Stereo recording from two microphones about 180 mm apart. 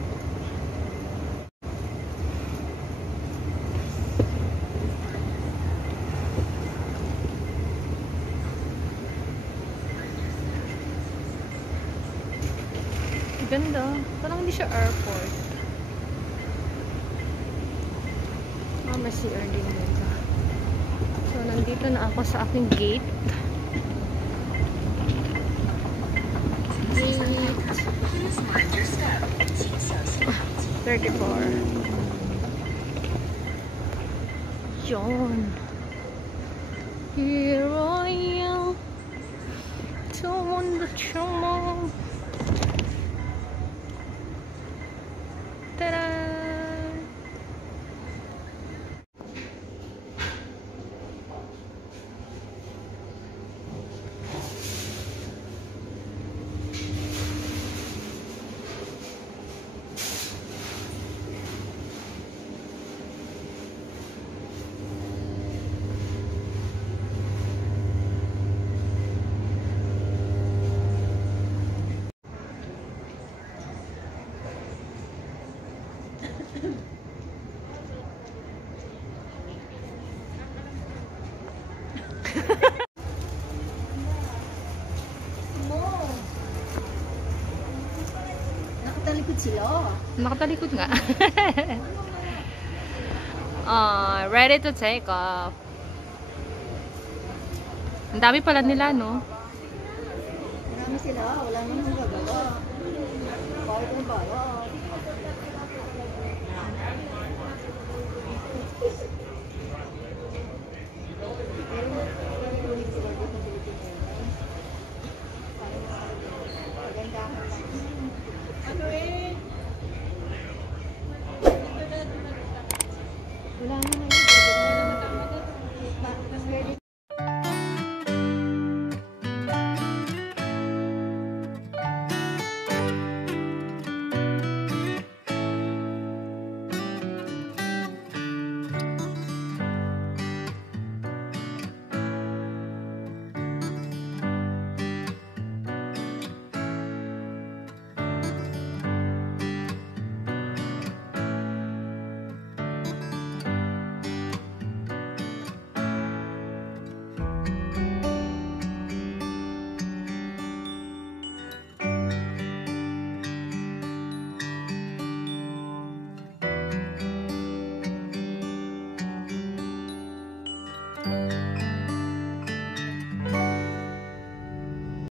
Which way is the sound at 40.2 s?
15° left (ahead or behind).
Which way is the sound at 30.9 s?
10° left (ahead or behind).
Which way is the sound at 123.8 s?
Centre (ahead or behind).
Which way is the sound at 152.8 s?
Centre (ahead or behind).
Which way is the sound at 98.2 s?
Centre (ahead or behind).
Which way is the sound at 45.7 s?
5° left (ahead or behind).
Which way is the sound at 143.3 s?
Centre (ahead or behind).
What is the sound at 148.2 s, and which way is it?
Music, centre (ahead or behind).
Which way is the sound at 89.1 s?
55° left (ahead or behind).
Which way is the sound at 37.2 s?
20° left (ahead or behind).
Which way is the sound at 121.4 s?
Centre (ahead or behind).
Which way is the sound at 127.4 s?
Centre (ahead or behind).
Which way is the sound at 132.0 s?
Centre (ahead or behind).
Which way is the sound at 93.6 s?
Centre (ahead or behind).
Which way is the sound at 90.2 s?
Centre (ahead or behind).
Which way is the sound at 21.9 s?
20° left (ahead or behind).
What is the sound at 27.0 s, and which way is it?
Vehicle, 20° left (ahead or behind).